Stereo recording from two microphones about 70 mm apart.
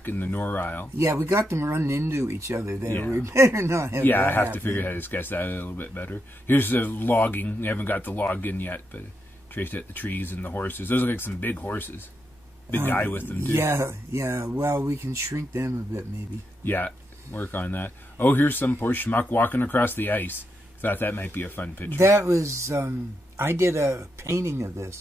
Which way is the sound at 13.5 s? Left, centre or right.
Right.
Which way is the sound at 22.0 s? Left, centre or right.
Right.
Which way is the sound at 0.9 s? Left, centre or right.
Right.